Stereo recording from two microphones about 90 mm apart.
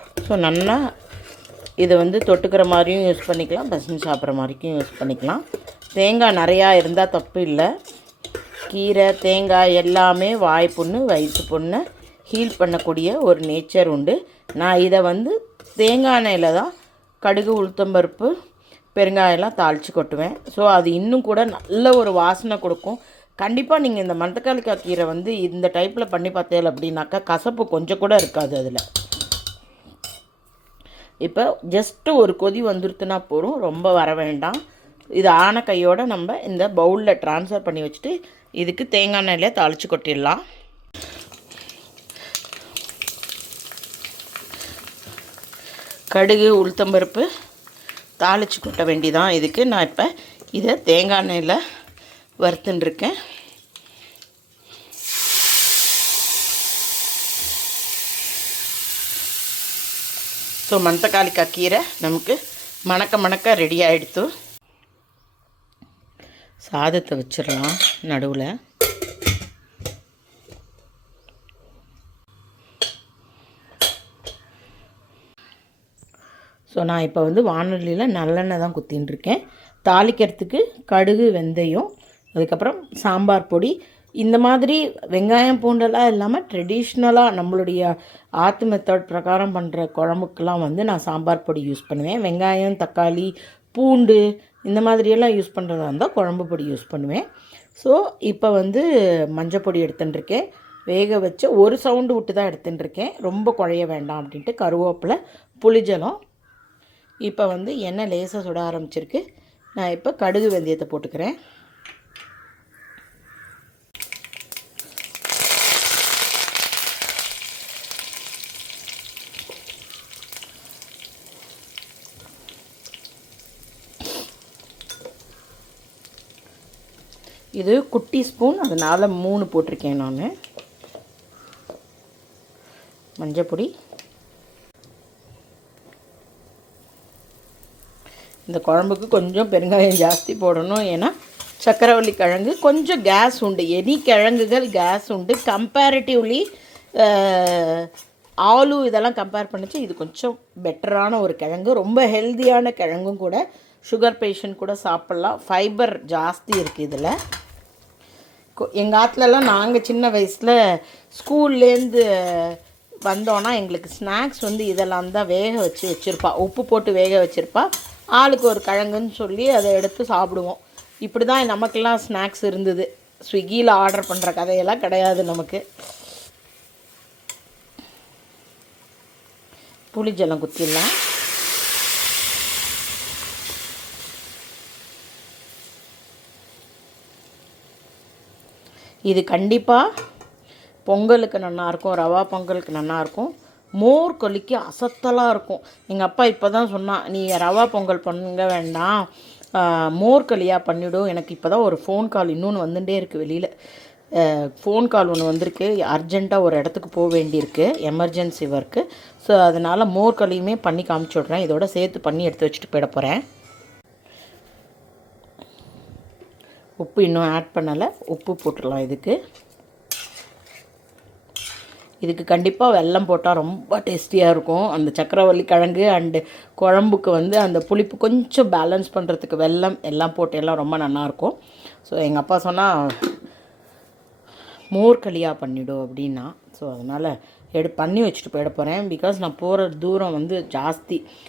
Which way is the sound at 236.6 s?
40° right (ahead or behind).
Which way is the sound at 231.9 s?
40° right (ahead or behind).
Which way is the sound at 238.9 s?
15° right (ahead or behind).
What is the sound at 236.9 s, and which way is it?
Speech, 20° right (ahead or behind).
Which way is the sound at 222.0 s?
10° right (ahead or behind).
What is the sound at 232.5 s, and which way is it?
Speech, 20° right (ahead or behind).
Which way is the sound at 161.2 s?
10° left (ahead or behind).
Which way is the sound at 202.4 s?
Centre (ahead or behind).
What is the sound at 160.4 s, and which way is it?
Speech, 10° right (ahead or behind).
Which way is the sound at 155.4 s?
5° right (ahead or behind).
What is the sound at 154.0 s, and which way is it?
Speech, 15° right (ahead or behind).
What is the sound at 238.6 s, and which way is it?
Speech, 35° right (ahead or behind).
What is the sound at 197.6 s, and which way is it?
Speech, centre (ahead or behind).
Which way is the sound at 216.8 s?
20° right (ahead or behind).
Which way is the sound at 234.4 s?
10° right (ahead or behind).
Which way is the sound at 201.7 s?
5° right (ahead or behind).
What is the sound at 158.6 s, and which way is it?
Speech, 45° right (ahead or behind).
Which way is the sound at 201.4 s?
20° right (ahead or behind).